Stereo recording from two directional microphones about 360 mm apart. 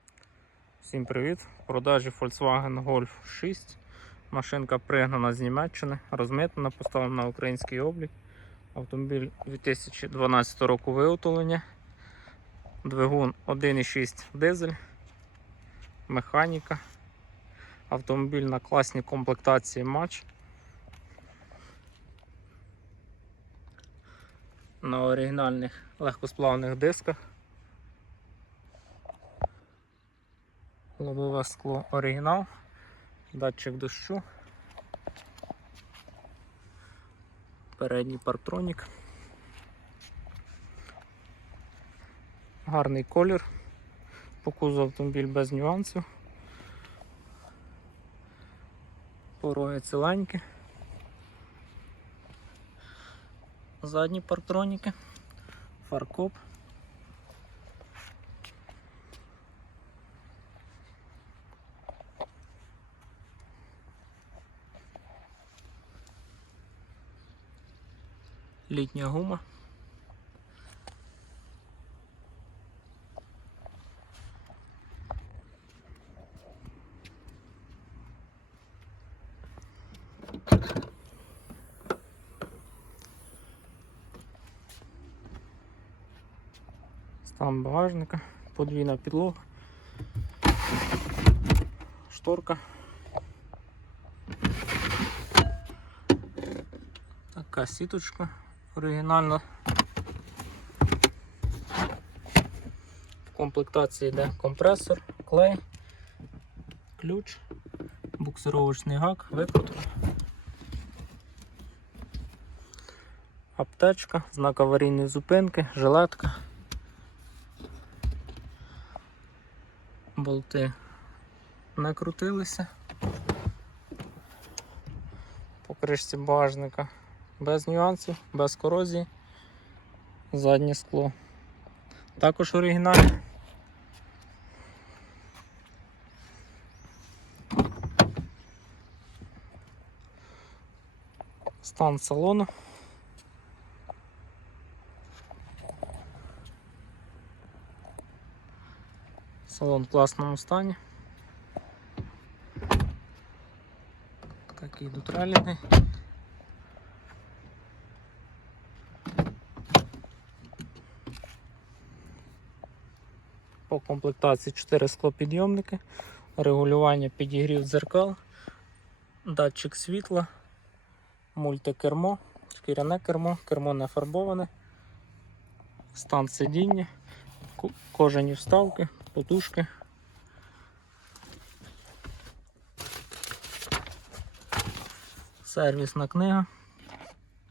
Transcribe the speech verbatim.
Всім привіт! В продажі Volkswagen Golf шість. Машинка пригнана з Німеччини, розмитнена, поставлена на український облік. Автомобіль дві тисячі дванадцятого року виготовлення. Двигун один і шість дизель. Механіка. Автомобіль на класній комплектації матч. На оригінальних легкосплавних дисках. Лобове скло оригінал, датчик дощу, передній парктронік, гарний колір, по кузову автомобіль без нюансів, пороги ціленькі, задні парктроніки, фаркоп. Літня гума, стан багажника, подвійна підлога, шторка. Така сіточка оригінальна. В комплектації йде компресор, клей, ключ, буксировочний гак, викрутка, аптечка, знак аварійної зупинки, жилетка, болти накрутилися, по кришці багажника без нюансів, без корозії, заднє скло також оригінальне. Стан салону. Салон в класному стані. Такий дутраліний. По комплектації чотири склопідйомники, регулювання підігрів дзеркал, датчик світла, мультикермо, шкіряне кермо, кермо не фарбоване, стан сидіння, кожані вставки, подушки. Сервісна книга.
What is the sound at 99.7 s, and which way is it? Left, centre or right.
Vehicle, left.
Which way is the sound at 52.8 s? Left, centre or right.
Centre.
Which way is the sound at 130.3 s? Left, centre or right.
Centre.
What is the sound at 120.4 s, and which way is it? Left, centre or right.
Speech, centre.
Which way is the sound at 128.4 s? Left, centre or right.
Centre.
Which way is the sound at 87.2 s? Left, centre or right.
Centre.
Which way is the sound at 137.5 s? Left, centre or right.
Left.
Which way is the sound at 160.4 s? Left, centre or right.
Left.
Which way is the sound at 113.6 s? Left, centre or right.
Centre.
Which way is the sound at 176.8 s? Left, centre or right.
Centre.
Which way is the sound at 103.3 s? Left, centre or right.
Centre.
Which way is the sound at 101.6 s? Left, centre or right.
Left.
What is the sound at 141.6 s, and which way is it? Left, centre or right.
Speech, centre.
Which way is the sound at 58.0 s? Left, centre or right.
Centre.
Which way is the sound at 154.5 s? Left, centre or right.
Centre.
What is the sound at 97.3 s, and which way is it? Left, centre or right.
Speech, centre.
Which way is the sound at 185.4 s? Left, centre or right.
Centre.